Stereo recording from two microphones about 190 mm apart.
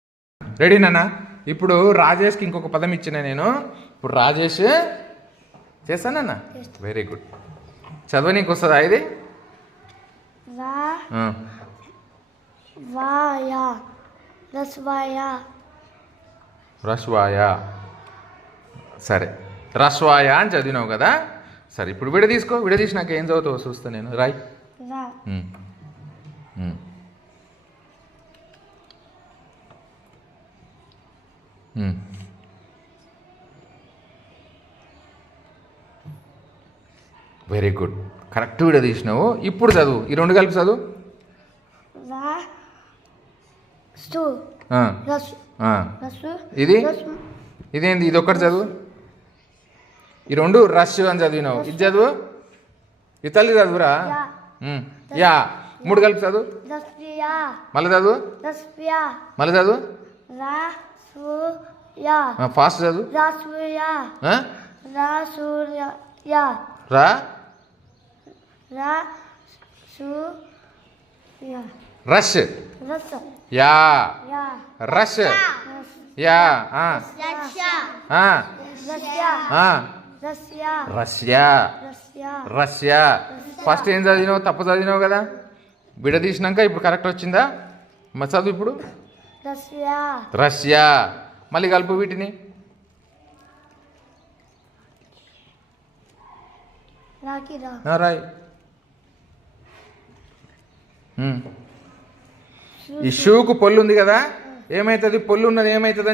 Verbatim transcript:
Ready నాన్న? ఇప్పుడు రాజేష్కి ఇంకొక పదం ఇచ్చిన నేను. ఇప్పుడు రాజేష్ చేస్తానన్నా? Very good. చదువు నీకు వస్తుందా ఇది? రస్వాయ. సరే, రస్వాయ అని చదివినావు కదా. సరే, ఇప్పుడు విడ తీసుకో. విడ తీసి నాకు ఏం చదువుతావో చూస్తా నేను. రాయ్. Very good, correct విడ తీసినావు. ఇప్పుడు చదువు, ఈ రెండు కలిపి చదువు. ఇది ఇదేంది? ఇది ఒక్కటి చదువు. ఈ రెండు రష్ అని చదివినావు. ఇది చదువు. ఈ తల్లి చదువురా. యా. మూడు కలిపి చదువు. మళ్ళీ చదువు. మళ్ళీ చదువు. ఫాస్ట్ చదువు. రా rush. Yeah. Rush. Yeah. Russia. Russia. First ఏం చదివినావు? తప్పు చదివినావు కదా. విడదీసినాక ఇప్పుడు కరెక్ట్ వచ్చిందా? మరి చదువు ఇప్పుడు. రష్యా. మళ్ళీ కలుపు వీటిని. రాయ్. ఈ షూకు పొల్లు ఉంది కదా, ఏమవుతుంది? పొల్లు ఉన్నది ఏమవుతుంది?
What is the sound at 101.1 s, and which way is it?
A man's voice, 10° right (ahead or behind).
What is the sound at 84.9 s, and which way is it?
A man's voice, 10° right (ahead or behind).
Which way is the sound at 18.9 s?
10° right (ahead or behind).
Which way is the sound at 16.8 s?
5° right (ahead or behind).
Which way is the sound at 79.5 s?
15° right (ahead or behind).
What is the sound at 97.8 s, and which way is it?
A man's voice, 10° right (ahead or behind).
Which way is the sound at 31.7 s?
5° right (ahead or behind).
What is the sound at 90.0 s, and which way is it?
A woman's voice, 10° left (ahead or behind).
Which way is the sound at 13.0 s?
15° right (ahead or behind).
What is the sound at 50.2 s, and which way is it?
Speech, 10° right (ahead or behind).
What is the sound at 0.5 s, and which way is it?
A man's voice, 10° right (ahead or behind).